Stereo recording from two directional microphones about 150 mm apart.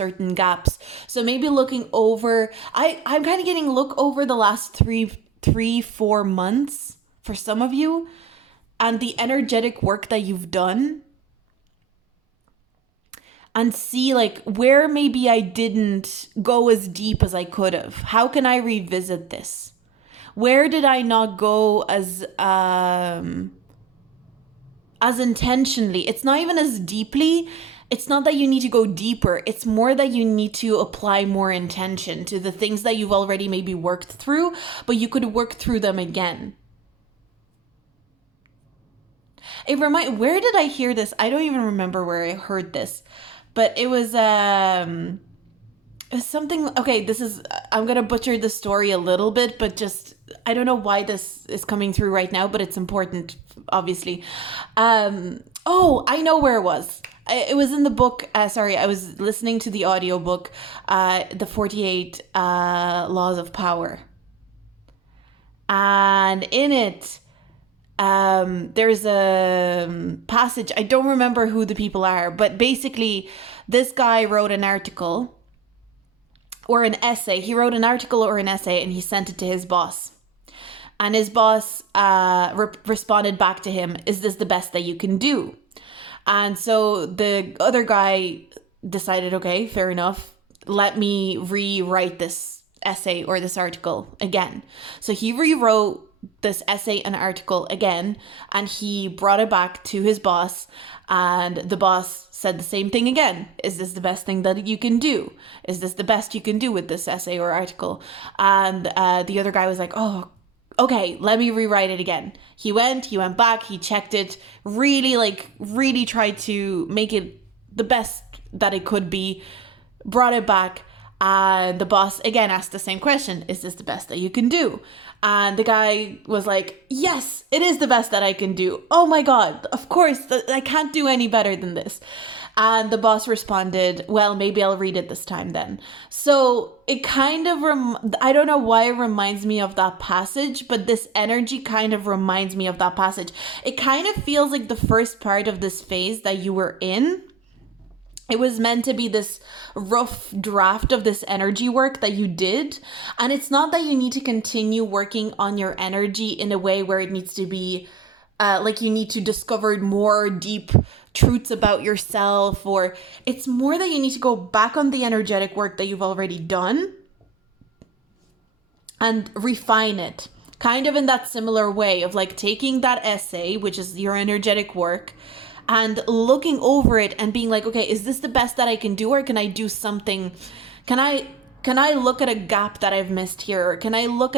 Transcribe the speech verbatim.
certain gaps. So maybe looking over, I, I'm kind of getting look over the last three, three, four months for some of you and the energetic work that you've done and see like where maybe I didn't go as deep as I could have. How can I revisit this? Where did I not go as, um, as intentionally? It's not even as deeply. It's not that you need to go deeper. It's more that you need to apply more intention to the things that you've already maybe worked through, but you could work through them again. It remind, where did I hear this? I don't even remember where I heard this, but it was, um, it was something, okay, this is, I'm going to butcher the story a little bit, but just, I don't know why this is coming through right now, but it's important, obviously. Um, oh, I know where it was. It was in the book, uh, sorry, I was listening to the audiobook, uh, The forty-eight uh, Laws of Power. And in it, um, there's a passage, I don't remember who the people are, but basically this guy wrote an article or an essay. He wrote an article or an essay and he sent it to his boss. And his boss uh, re- responded back to him, "Is this the best that you can do?" And so the other guy decided, okay, fair enough. Let me rewrite this essay or this article again. So he rewrote this essay and article again, and he brought it back to his boss, and the boss said the same thing again. Is this the best thing that you can do? Is this the best you can do with this essay or article? And uh, the other guy was like, oh, okay, let me rewrite it again. He went, he went back, he checked it, really like, really tried to make it the best that it could be, brought it back, and the boss again asked the same question, is this the best that you can do? And the guy was like, yes, it is the best that I can do. Oh my God, of course, I can't do any better than this. And the boss responded, well, maybe I'll read it this time then. So it kind of, rem- I don't know why it reminds me of that passage, but this energy kind of reminds me of that passage. It kind of feels like the first part of this phase that you were in, it was meant to be this rough draft of this energy work that you did. And it's not that you need to continue working on your energy in a way where it needs to be uh, like you need to discover more deep truths about yourself, or it's more that you need to go back on the energetic work that you've already done and refine it. Kind of in that similar way of like taking that essay, which is your energetic work, and looking over it and being like, okay, is this the best that I can do, or can I do something? Can I can I look at a gap that I've missed here? Or can I look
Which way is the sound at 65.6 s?
35° right (ahead or behind).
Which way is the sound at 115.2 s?
45° right (ahead or behind).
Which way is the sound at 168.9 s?
35° right (ahead or behind).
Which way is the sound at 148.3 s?
40° right (ahead or behind).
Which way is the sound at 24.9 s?
45° right (ahead or behind).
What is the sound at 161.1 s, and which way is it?
Beatboxing, 45° right (ahead or behind).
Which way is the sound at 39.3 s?
35° right (ahead or behind).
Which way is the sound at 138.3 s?
35° right (ahead or behind).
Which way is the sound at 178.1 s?
45° right (ahead or behind).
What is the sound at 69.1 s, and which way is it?
Speech, 40° right (ahead or behind).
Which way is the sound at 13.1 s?
45° right (ahead or behind).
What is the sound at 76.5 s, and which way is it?
A woman's voice, 40° right (ahead or behind).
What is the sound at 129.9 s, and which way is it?
A woman's voice, 45° right (ahead or behind).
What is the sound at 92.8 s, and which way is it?
A woman's voice, 45° right (ahead or behind).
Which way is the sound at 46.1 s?
40° right (ahead or behind).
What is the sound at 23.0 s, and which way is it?
A woman's voice, 55° right (ahead or behind).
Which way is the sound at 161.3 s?
40° right (ahead or behind).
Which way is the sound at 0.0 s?
45° right (ahead or behind).